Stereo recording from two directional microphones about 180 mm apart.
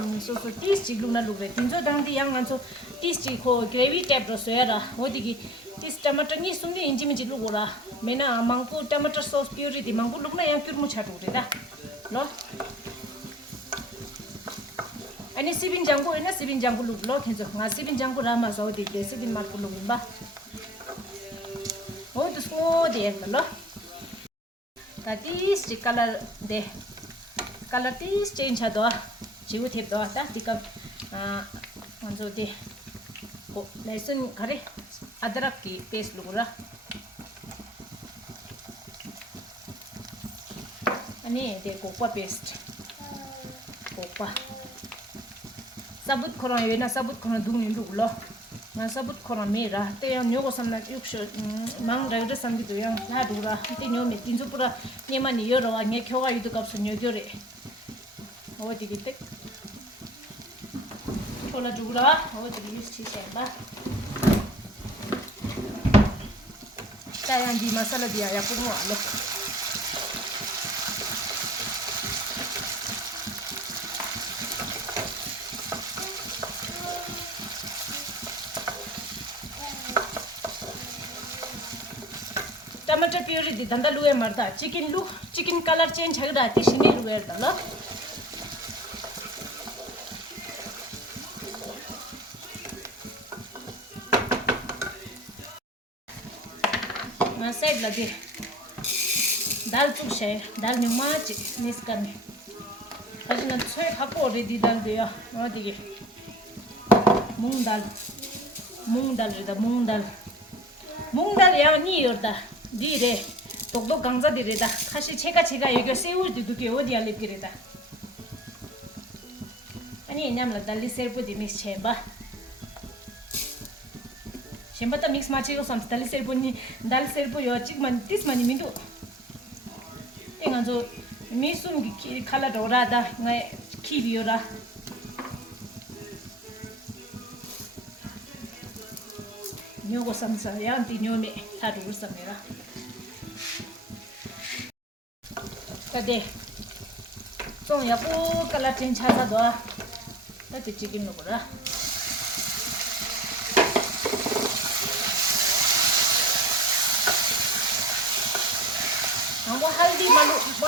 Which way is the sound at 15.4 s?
25° left (ahead or behind).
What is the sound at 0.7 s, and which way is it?
Speech, 25° left (ahead or behind).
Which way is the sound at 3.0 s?
30° left (ahead or behind).